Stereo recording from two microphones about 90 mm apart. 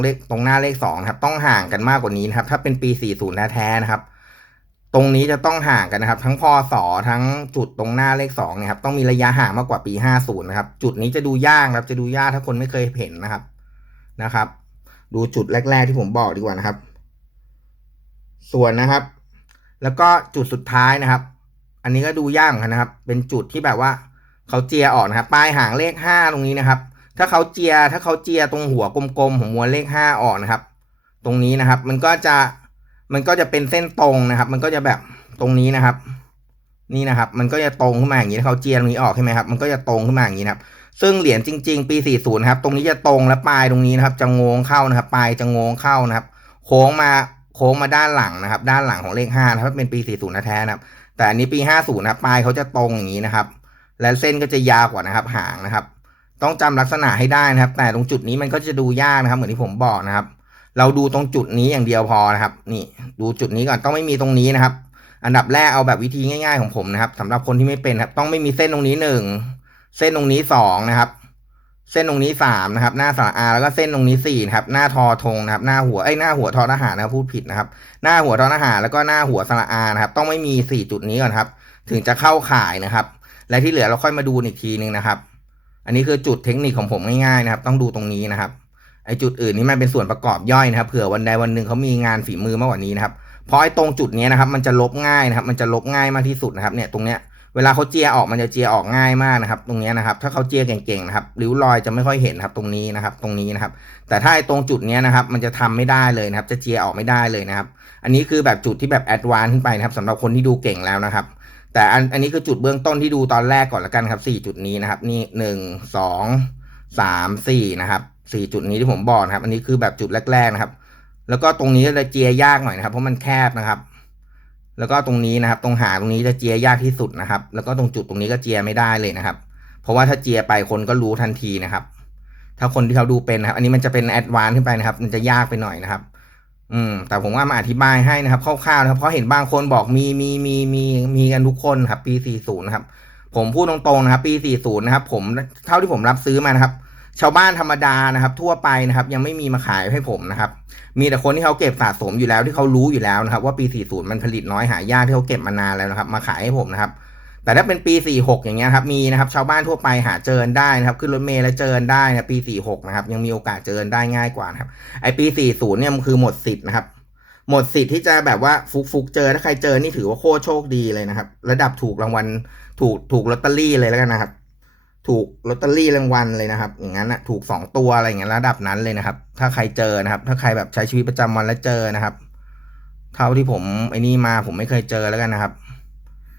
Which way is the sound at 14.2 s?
15° left (ahead or behind).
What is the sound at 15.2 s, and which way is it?
Speech, 40° left (ahead or behind).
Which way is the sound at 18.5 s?
50° left (ahead or behind).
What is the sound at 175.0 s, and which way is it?
Speech, 40° left (ahead or behind).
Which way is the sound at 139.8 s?
20° left (ahead or behind).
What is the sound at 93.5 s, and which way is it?
Speech, 15° left (ahead or behind).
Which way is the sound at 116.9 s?
20° left (ahead or behind).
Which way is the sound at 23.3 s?
20° left (ahead or behind).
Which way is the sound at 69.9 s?
15° left (ahead or behind).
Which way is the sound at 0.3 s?
15° left (ahead or behind).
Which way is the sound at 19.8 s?
25° left (ahead or behind).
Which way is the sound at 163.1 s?
25° left (ahead or behind).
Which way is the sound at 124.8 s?
15° left (ahead or behind).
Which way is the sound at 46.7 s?
15° left (ahead or behind).